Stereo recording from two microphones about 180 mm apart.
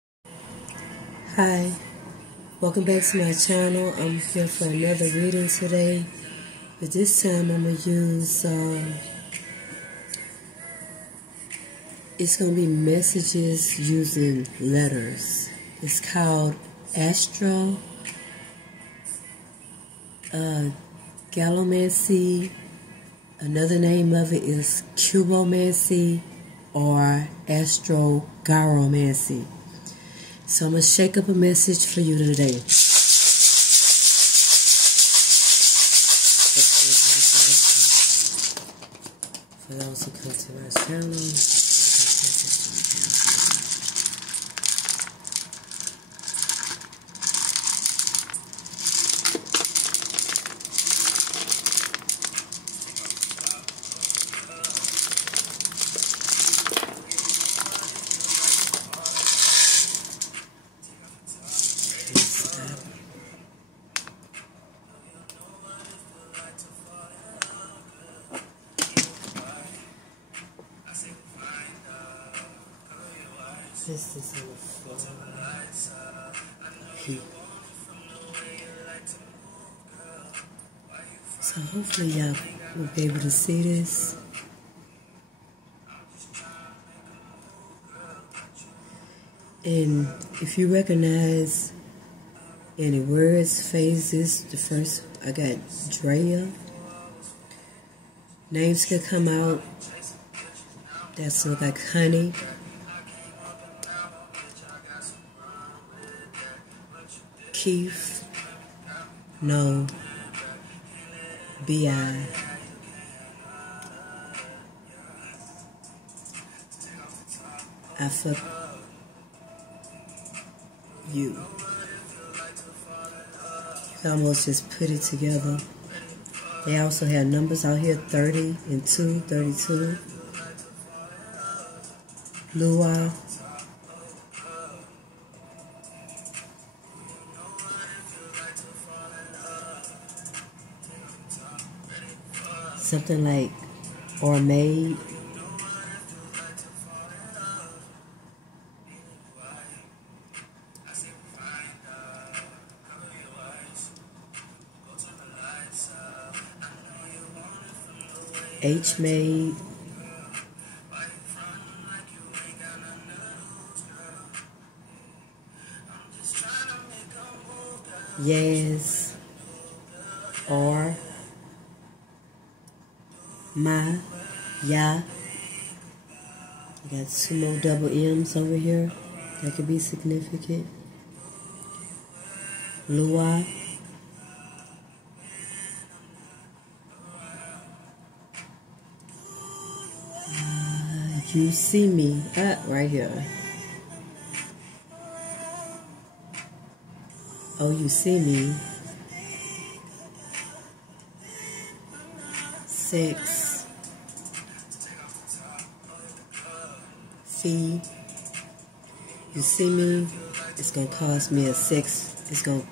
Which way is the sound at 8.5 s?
35° right (ahead or behind).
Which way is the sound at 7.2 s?
60° right (ahead or behind).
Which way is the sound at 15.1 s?
30° right (ahead or behind).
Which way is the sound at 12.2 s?
55° right (ahead or behind).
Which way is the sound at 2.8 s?
15° right (ahead or behind).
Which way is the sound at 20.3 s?
50° right (ahead or behind).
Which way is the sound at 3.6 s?
30° right (ahead or behind).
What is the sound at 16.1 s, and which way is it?
Speech, 50° right (ahead or behind).